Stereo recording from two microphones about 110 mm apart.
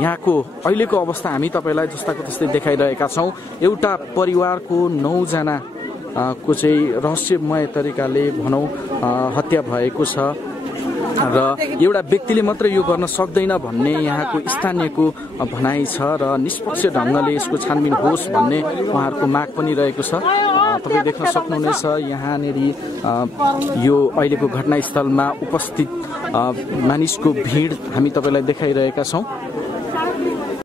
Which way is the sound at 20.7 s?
25° left (ahead or behind).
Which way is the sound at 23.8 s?
25° left (ahead or behind).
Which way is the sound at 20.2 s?
50° left (ahead or behind).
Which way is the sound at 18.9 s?
25° left (ahead or behind).